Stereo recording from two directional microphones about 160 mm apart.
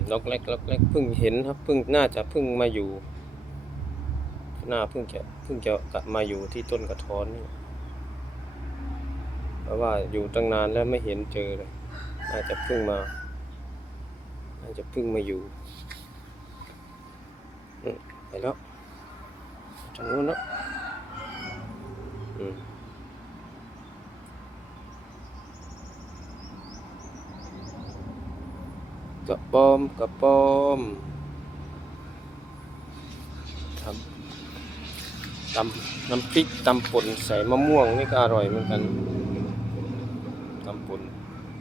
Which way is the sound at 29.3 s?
5° left (ahead or behind).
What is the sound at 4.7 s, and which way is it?
Speech, 10° left (ahead or behind).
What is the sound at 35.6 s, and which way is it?
Speech, 5° right (ahead or behind).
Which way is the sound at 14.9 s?
10° left (ahead or behind).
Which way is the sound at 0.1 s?
10° left (ahead or behind).